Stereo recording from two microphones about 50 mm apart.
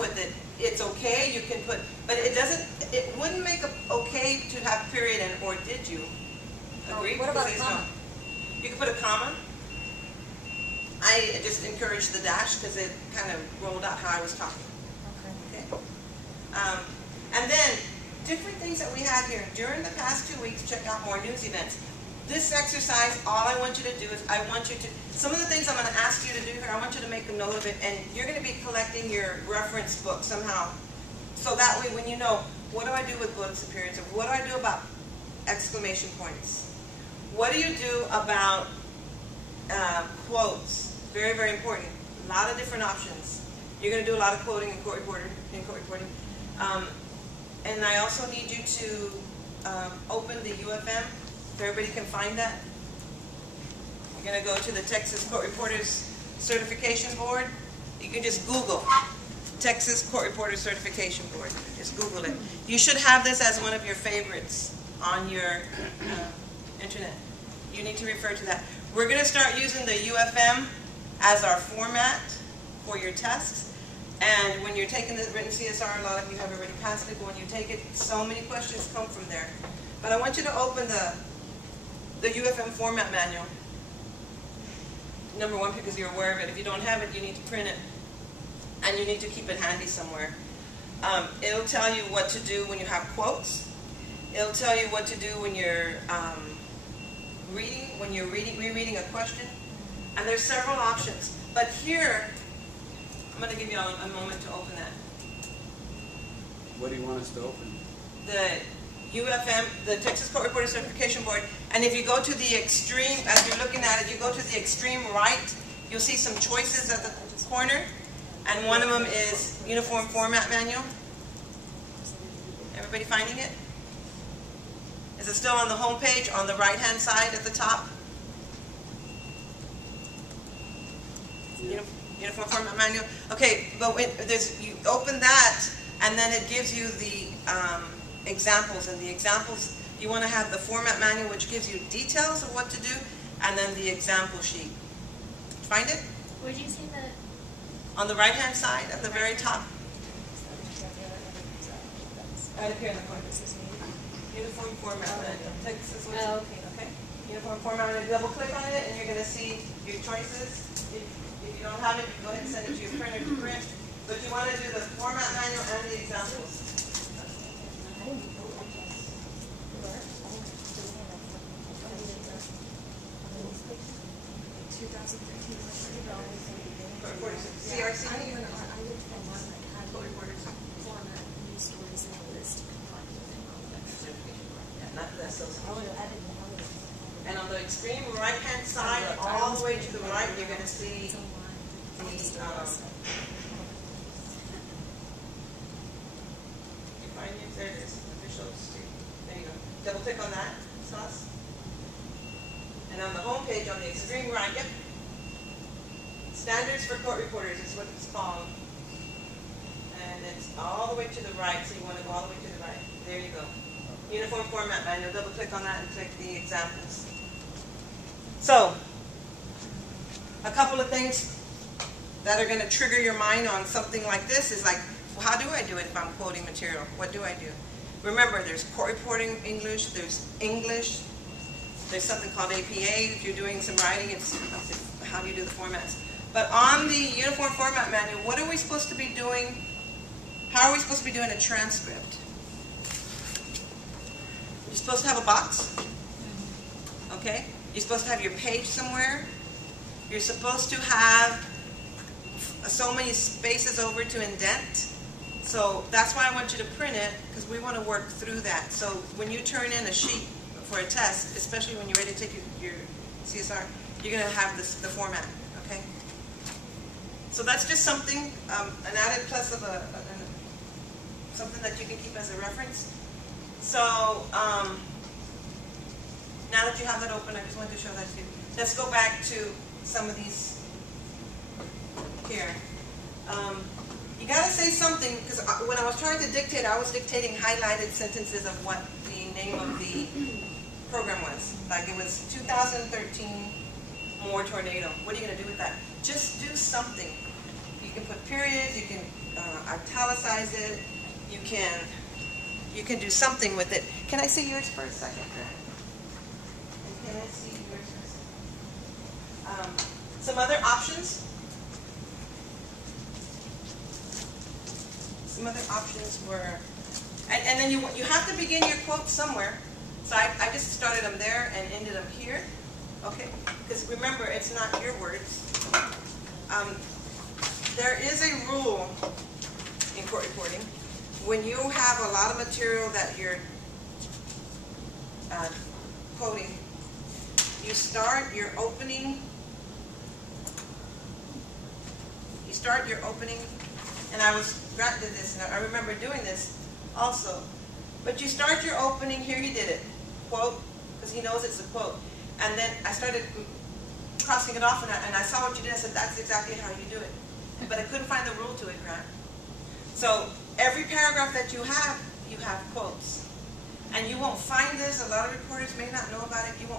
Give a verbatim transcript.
with it. It's okay, you can put, but it doesn't, it wouldn't make it okay to have period and or did you. Agree? Oh, what about a comma? No. You can put a comma. I just encouraged the dash because it kind of rolled out how I was talking. Okay. Okay. Um, and then, different things that we have here. During the past two weeks, check out more news events. This exercise, all I want you to do is, I want you to, some of the things I'm going to ask you to do here, I want you to make a note of it, and you're going to be collecting your reference book somehow. So that way, when you know, what do I do with bullets and periods? What do I do about exclamation points? What do you do about uh, quotes? Very, very important. A lot of different options. You're going to do a lot of quoting in court reporting. In court reporting. Um, and I also need you to um, open the U F M. If everybody can find that. You're going to go to the Texas Court Reporters Certification Board. You can just Google Texas Court Reporters Certification Board. Just Google it. You should have this as one of your favorites on your uh, internet. You need to refer to that. We're going to start using the U F M as our format for your tests. And when you're taking the written C S R, a lot of you have already passed it, but when you take it, so many questions come from there. But I want you to open the, the U F M format manual. Number one, because you're aware of it. If you don't have it, you need to print it. And you need to keep it handy somewhere. Um, it'll tell you what to do when you have quotes. It'll tell you what to do when you're um, reading, when you're reading, rereading a question. And there's several options. But here, I'm going to give you a, a moment to open that. What do you want us to open? The U F M, the Texas Court Reporter Certification Board. And if you go to the extreme, as you're looking at it, you go to the extreme right, you'll see some choices at the corner. And one of them is Uniform Format Manual. Everybody finding it? Is it still on the home page on the right-hand side at the top? Yeah. Uniform Format Manual. Okay, but when there's, you open that, and then it gives you the um, examples. And the examples, you want to have the format manual, which gives you details of what to do, and then the example sheet. Find it? Where did you see the? On the right-hand side, at the very top. Right up here in the corner. Uniform Format Manual. Texas, oh, okay. Okay. Uniform Format Manual. Double click on it, and you're going to see your choices. If, if you don't have it, you go ahead and send it to your printer to print. But you want to do the format manual and the examples. C R C. And on the extreme right-hand side, all the way to the right, you're going to see the um, Findings, there it is, official state. There you go. Double click on that sauce. And on the home page, on the extreme right, yep. Standards for court reporters is what it's called. And it's all the way to the right, so you want to go all the way to the right. There you go. Uniform format manual. Double click on that and click the examples. So, a couple of things that are going to trigger your mind on something like this is like, well, how do I do it if I'm quoting material? What do I do? Remember, there's court reporting English, there's English, there's something called A P A. If you're doing some writing, it's how do you do the formats. But on the Uniform Format Manual, what are we supposed to be doing? How are we supposed to be doing a transcript? You're supposed to have a box, okay? You're supposed to have your page somewhere. You're supposed to have so many spaces over to indent. So that's why I want you to print it, because we want to work through that. So when you turn in a sheet for a test, especially when you're ready to take your, your C S R, you're going to have this, the format, okay? So that's just something, um, an added plus of a, a, something that you can keep as a reference. So um, now that you have that open, I just wanted to show that to you. Let's go back to some of these here. Um, you got to say something, because when I was trying to dictate, I was dictating highlighted sentences of what the name of the program was. Like it was two thousand thirteen Moore tornado. What are you going to do with that? Just do something. You can put periods, you can uh, italicize it, you can you can do something with it. Can I see yours for a second, Grant? Can I see yours for a second? Um, some other options. Some other options were, and, and then you you have to begin your quote somewhere. So I, I just started them there and ended them here. Okay, because remember, it's not your words. Um, there is a rule in court reporting. When you have a lot of material that you're uh, quoting, you start your opening, you start your opening, and I was, Grant did this, and I remember doing this also. But you start your opening, here he did it, quote, because he knows it's a quote. And then I started crossing it off, and I, and I saw what you did. I said, that's exactly how you do it. But I couldn't find the rule to it, Grant. So every paragraph that you have, you have quotes. And you won't find this. A lot of reporters may not know about it. You won't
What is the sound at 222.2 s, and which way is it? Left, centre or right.
A woman's voice, centre.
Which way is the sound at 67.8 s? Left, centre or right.
Left.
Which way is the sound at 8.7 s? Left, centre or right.
Left.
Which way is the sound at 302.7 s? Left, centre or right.
Centre.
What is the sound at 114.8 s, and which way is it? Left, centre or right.
A woman's voice, centre.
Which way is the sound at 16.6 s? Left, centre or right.
Left.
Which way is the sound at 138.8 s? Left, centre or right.
Centre.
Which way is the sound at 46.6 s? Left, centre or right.
Left.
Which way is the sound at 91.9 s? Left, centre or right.
Centre.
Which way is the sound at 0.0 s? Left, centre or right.
Left.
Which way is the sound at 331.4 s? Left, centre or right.
Left.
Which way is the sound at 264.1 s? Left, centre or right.
Centre.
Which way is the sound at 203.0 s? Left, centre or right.
Centre.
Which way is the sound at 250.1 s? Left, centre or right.
Centre.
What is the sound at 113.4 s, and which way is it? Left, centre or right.
Speech, centre.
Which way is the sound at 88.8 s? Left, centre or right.
Left.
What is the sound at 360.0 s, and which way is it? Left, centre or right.
A woman's voice, left.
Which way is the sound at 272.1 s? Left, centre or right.
Left.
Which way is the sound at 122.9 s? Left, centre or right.
Centre.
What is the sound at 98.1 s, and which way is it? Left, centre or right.
A woman's voice, left.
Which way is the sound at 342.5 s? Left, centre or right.
Left.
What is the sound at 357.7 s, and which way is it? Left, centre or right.
A woman's voice, left.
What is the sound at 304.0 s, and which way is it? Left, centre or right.
A woman's voice, left.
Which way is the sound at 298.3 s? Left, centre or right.
Left.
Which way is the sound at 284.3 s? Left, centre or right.
Left.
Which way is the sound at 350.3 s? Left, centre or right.
Left.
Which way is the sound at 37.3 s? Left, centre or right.
Left.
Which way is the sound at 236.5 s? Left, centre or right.
Centre.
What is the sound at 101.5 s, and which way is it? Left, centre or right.
A woman's voice, left.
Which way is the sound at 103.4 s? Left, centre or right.
Left.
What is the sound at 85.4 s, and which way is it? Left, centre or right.
A man's voice, left.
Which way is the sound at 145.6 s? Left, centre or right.
Left.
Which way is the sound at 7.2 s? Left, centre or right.
Right.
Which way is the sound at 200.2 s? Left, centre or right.
Centre.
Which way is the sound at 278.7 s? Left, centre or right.
Left.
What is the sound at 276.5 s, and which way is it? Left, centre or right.
A woman's voice, left.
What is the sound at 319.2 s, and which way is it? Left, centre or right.
Speech, left.